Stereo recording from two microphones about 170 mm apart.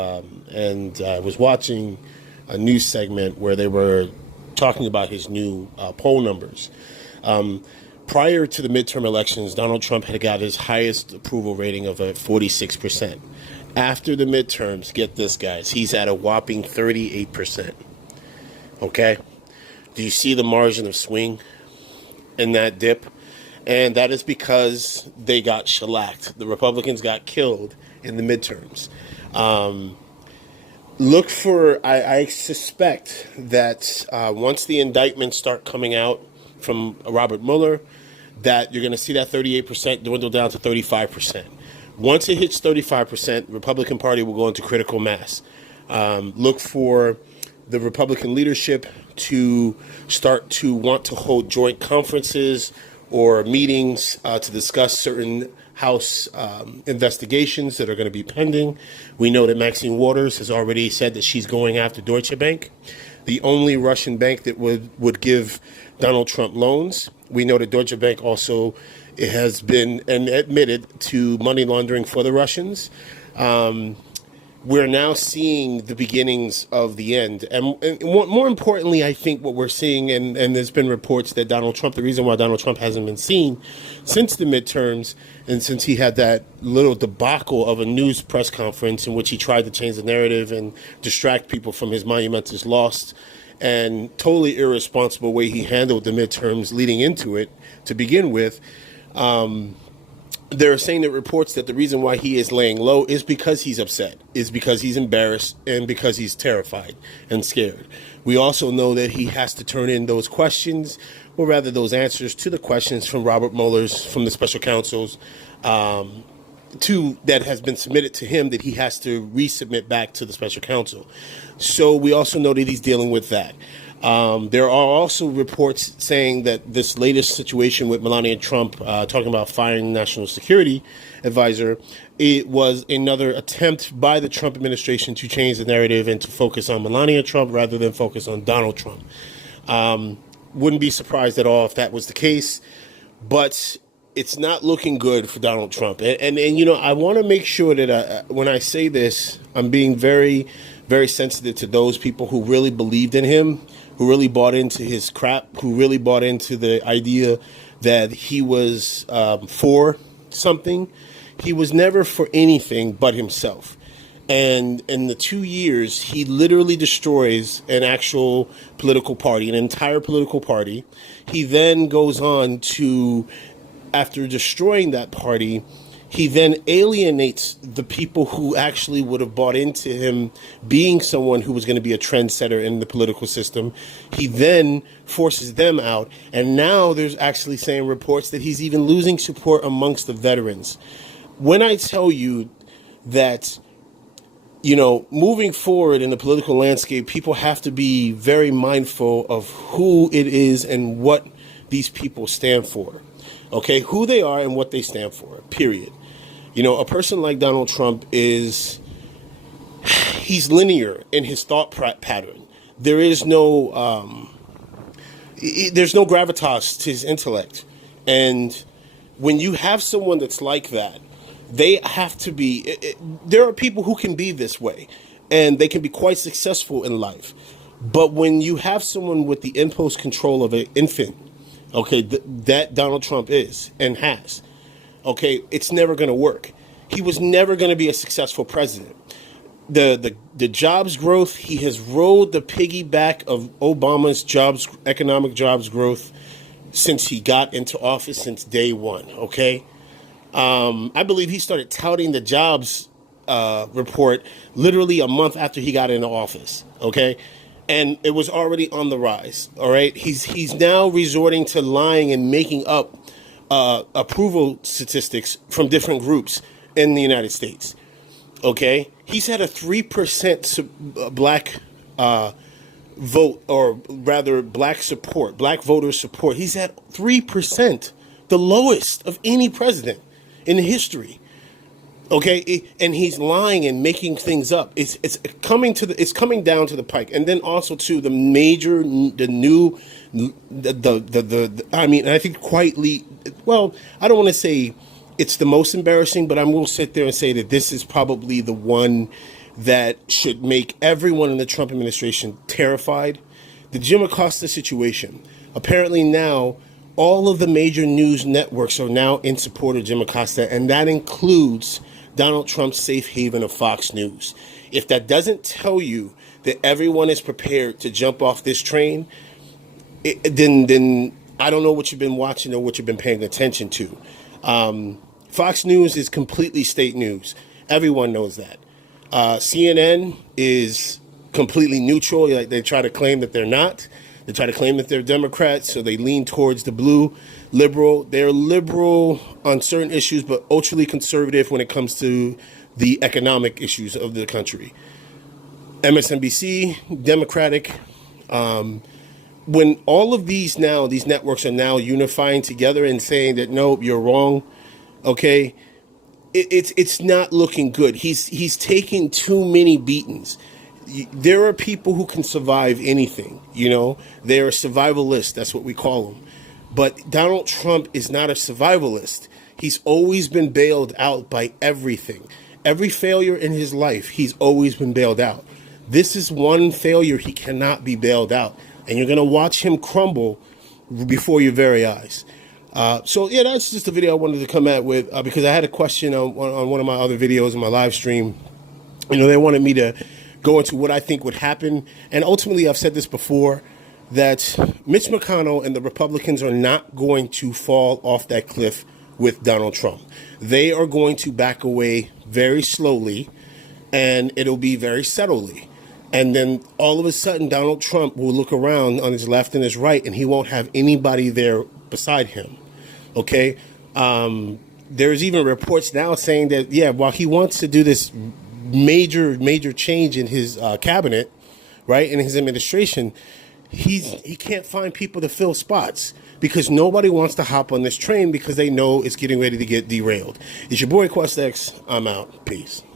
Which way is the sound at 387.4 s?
50° right (ahead or behind).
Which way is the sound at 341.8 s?
50° right (ahead or behind).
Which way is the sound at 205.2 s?
35° right (ahead or behind).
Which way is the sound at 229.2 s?
40° right (ahead or behind).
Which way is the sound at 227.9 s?
35° right (ahead or behind).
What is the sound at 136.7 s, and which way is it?
Speech, 45° right (ahead or behind).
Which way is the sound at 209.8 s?
45° right (ahead or behind).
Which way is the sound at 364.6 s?
50° right (ahead or behind).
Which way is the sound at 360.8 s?
55° right (ahead or behind).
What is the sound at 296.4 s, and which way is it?
A man's voice, 35° right (ahead or behind).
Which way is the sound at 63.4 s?
40° right (ahead or behind).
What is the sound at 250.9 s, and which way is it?
A man's voice, 45° right (ahead or behind).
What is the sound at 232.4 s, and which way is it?
Speech, 50° right (ahead or behind).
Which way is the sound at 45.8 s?
50° right (ahead or behind).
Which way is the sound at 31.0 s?
50° right (ahead or behind).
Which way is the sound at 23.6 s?
45° right (ahead or behind).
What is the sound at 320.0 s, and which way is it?
Speech, 45° right (ahead or behind).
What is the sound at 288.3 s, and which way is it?
Speech, 45° right (ahead or behind).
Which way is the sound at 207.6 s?
30° right (ahead or behind).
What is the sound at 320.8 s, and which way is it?
Speech, 30° right (ahead or behind).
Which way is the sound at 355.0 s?
50° right (ahead or behind).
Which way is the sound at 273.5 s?
45° right (ahead or behind).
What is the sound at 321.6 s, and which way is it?
Speech, 40° right (ahead or behind).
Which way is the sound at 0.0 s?
50° right (ahead or behind).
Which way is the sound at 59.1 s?
55° right (ahead or behind).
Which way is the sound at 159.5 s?
45° right (ahead or behind).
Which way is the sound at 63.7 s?
55° right (ahead or behind).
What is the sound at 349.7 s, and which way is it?
Speech, 45° right (ahead or behind).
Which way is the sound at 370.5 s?
55° right (ahead or behind).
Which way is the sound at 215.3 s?
50° right (ahead or behind).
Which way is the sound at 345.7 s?
55° right (ahead or behind).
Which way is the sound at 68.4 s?
55° right (ahead or behind).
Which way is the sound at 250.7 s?
30° right (ahead or behind).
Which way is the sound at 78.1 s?
35° right (ahead or behind).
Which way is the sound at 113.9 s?
50° right (ahead or behind).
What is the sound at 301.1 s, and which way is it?
A man's voice, 35° right (ahead or behind).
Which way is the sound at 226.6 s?
30° right (ahead or behind).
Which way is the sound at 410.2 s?
50° right (ahead or behind).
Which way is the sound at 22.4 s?
55° right (ahead or behind).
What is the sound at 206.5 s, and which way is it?
A man's voice, 45° right (ahead or behind).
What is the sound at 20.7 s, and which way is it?
Speech, 55° right (ahead or behind).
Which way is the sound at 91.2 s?
45° right (ahead or behind).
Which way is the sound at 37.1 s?
45° right (ahead or behind).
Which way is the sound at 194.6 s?
35° right (ahead or behind).